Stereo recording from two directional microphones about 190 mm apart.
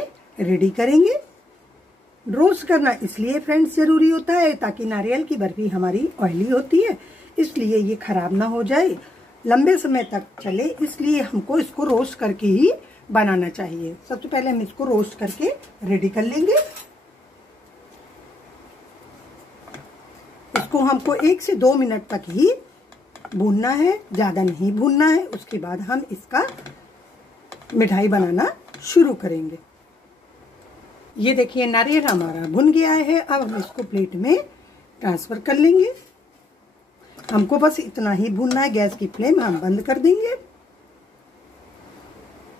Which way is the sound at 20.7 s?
15° left (ahead or behind).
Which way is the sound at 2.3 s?
10° right (ahead or behind).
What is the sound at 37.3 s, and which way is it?
Speech, 20° left (ahead or behind).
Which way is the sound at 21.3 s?
15° left (ahead or behind).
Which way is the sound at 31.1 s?
25° left (ahead or behind).